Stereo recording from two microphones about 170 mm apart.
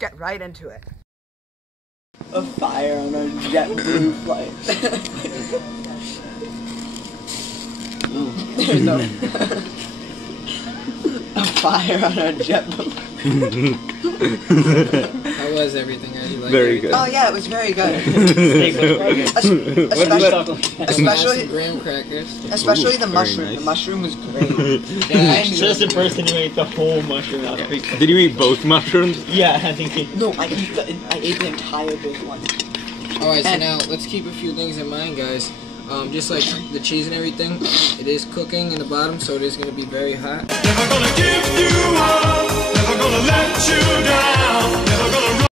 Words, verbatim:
get right into it. A fire on a JetBlue flight. There's no a fire on a JetBlue. How was everything? Are you like very everything? Good. Oh yeah, it was very good. especially, especially graham crackers. Especially the mushroom. Nice. The mushroom was great. Yeah, I'm just the person who ate the whole mushroom. That was pretty cool. Did you eat both mushrooms? Yeah, I think he... No, I ate the I ate the entire big one. Alright, so now let's keep a few things in mind, guys. Um, just like the cheese and everything, it is cooking in the bottom, so it is going to be very hot. Never gonna give you up, never gonna let you down.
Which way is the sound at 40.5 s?
Centre (ahead or behind).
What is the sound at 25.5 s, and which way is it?
Speech, 30° right (ahead or behind).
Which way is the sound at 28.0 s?
15° left (ahead or behind).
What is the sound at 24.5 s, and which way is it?
Speech, 15° left (ahead or behind).